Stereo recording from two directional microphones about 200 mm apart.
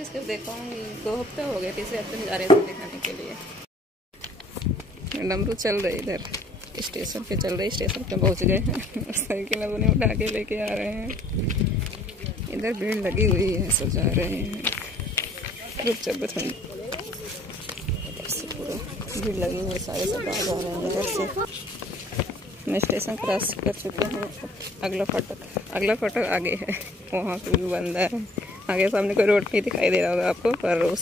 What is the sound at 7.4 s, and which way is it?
Speech, 20° right (ahead or behind).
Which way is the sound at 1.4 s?
5° right (ahead or behind).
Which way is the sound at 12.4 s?
10° right (ahead or behind).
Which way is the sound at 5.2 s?
15° right (ahead or behind).